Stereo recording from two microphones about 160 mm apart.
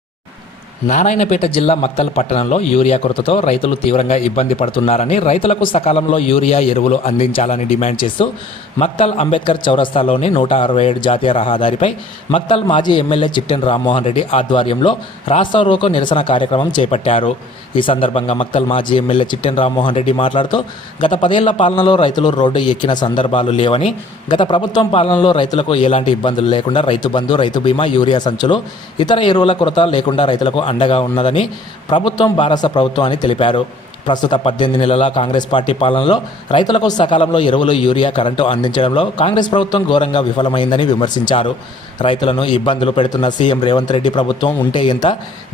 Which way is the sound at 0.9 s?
45° left (ahead or behind).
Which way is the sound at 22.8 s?
30° left (ahead or behind).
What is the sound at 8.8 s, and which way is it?
A man's voice, 45° left (ahead or behind).